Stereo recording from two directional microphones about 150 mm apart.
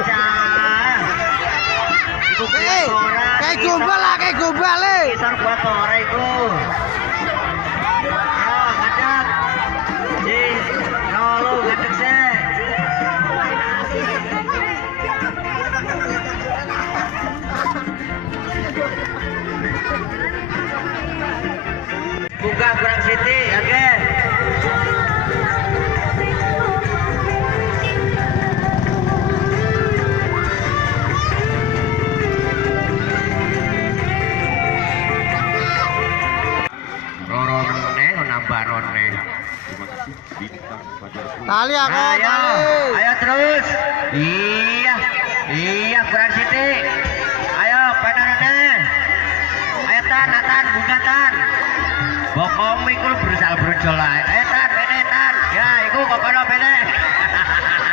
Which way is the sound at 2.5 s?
Centre (ahead or behind).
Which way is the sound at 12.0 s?
40° right (ahead or behind).